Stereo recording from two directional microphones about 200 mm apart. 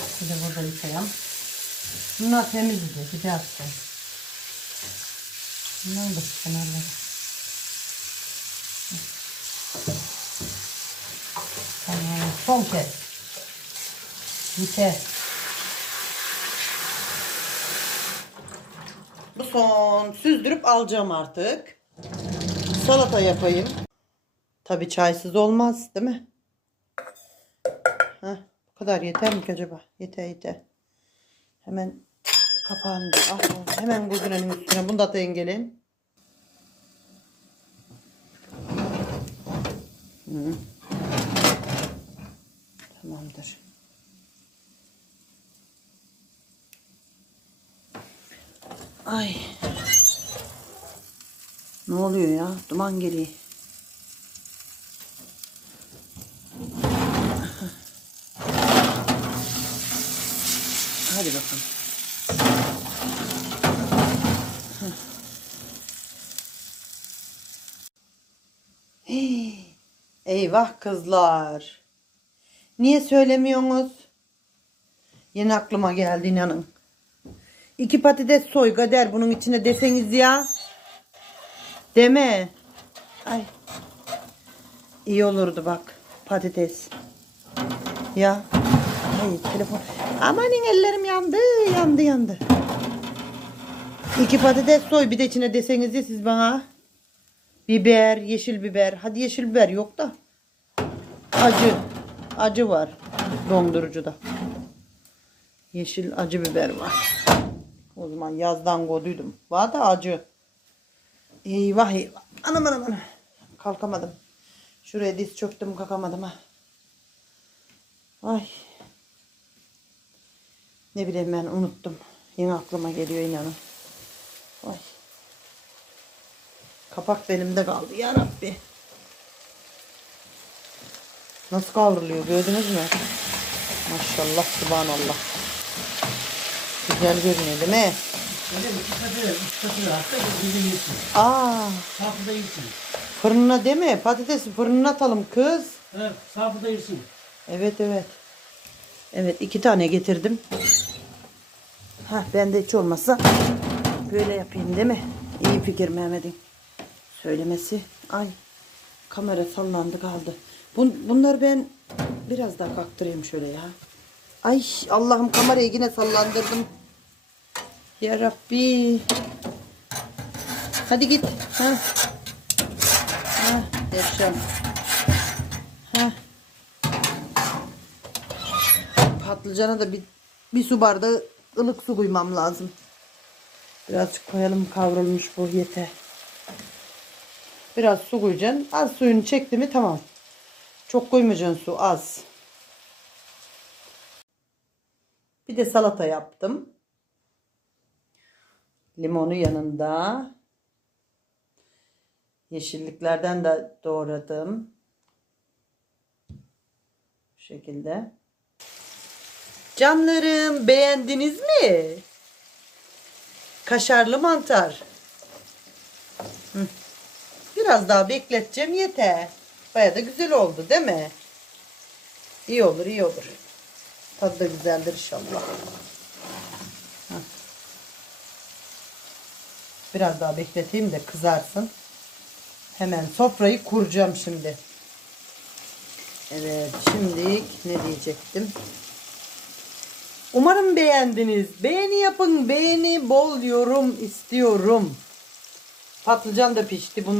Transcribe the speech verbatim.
Bir de burada yıkayalım. Bunlar temizleyeceğiz. Bir de atacağım. Bunlar da kenarları. Tamam. Son kez. Yeter. Bu son. Süzdürüp alacağım artık. Salata yapayım. Tabii çaysız olmaz değil mi? Heh, bu kadar yeter mi ki acaba? Yeter yeter. Hemen kapağını da ah, hemen gözünün üstüne bunu da dengelin. Hı. Tamamdır. Ay. Ne oluyor ya? Duman geliyor. Hadi bakalım. Hey, eyvah kızlar. Niye söylemiyorsunuz? Yeni aklıma geldi inanın. İki patates soy Kader bunun içine deseniz ya. Deme. Ay. İyi olurdu bak. Patates. Ya. Hayır telefon. Amanın ellerim yandı. Yandı yandı. İki patates soy bir de içine deseniz ya siz bana. Biber, yeşil biber. Hadi yeşil biber yok da. Acı. Acı var. Dondurucuda. Yeşil acı biber var. O zaman yazdan koyduydum. Var da acı. Eyvah eyvah. Anam anam anam. Kalkamadım. Şuraya diz çöktüm kalkamadım ha. Ay. Ne bileyim ben unuttum. Yine aklıma geliyor inanın. Ay. Kapak da elimde kaldı ya Rabbi. Nasıl kavruluyor gördünüz mü? Maşallah subhanallah. Güzel görünüyor değil mi? Aa. Safıda yesin. Fırına değil mi? Patatesi fırına atalım kız. Evet, safıda yesin. Evet evet. Evet iki tane getirdim. Ha ben de hiç olmazsa böyle yapayım değil mi? İyi fikir Mehmet'in söylemesi. Ay kamera sallandı kaldı. Bun, bunları ben biraz daha kalktırayım şöyle ya. Ay Allah'ım kamerayı yine sallandırdım. Ya Rabbi. Hadi git. Ha. Ha, yaşam. Ha. Patlıcana da bir bir su bardağı ılık su koymam lazım. Birazcık koyalım kavrulmuş bu yeter. Biraz su koyacaksın. Az suyunu çekti mi tamam. Çok koymayacaksın su az. Bir de salata yaptım. Limonu yanında. Yeşilliklerden de doğradım. Bu şekilde. Canlarım beğendiniz mi? Kaşarlı mantar. Hı. Biraz daha bekleteceğim yeter. Bayağı da güzel oldu değil mi? İyi olur iyi olur. Tadı da güzeldir inşallah. Hı. Biraz daha bekleteyim de kızarsın. Hemen sofrayı kuracağım şimdi. Evet şimdi ne diyecektim? Umarım beğendiniz. Beğeni yapın. Beğeni bol yorum istiyorum. Patlıcan da pişti. Bunu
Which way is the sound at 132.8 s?
5° right (ahead or behind).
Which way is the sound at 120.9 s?
5° right (ahead or behind).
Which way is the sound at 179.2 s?
25° left (ahead or behind).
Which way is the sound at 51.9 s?
15° right (ahead or behind).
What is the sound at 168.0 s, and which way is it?
Speech, 30° left (ahead or behind).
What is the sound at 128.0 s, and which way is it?
Speech, 35° right (ahead or behind).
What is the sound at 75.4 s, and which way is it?
Speech, centre (ahead or behind).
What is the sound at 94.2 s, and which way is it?
Speech, centre (ahead or behind).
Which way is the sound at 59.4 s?
5° left (ahead or behind).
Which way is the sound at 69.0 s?
Centre (ahead or behind).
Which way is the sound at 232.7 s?
10° left (ahead or behind).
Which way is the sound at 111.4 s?
Centre (ahead or behind).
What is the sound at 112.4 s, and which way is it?
Speech, 15° left (ahead or behind).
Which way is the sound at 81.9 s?
5° left (ahead or behind).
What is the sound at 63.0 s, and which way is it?
Frying, centre (ahead or behind).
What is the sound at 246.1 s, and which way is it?
Speech, 10° left (ahead or behind).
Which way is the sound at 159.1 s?
25° left (ahead or behind).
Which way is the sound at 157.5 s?
15° left (ahead or behind).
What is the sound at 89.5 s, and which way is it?
Speech, centre (ahead or behind).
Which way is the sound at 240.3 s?
10° left (ahead or behind).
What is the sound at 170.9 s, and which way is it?
Speech, 30° left (ahead or behind).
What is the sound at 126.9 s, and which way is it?
Speech, 5° right (ahead or behind).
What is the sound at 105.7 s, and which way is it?
Speech, 5° left (ahead or behind).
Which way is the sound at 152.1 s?
15° right (ahead or behind).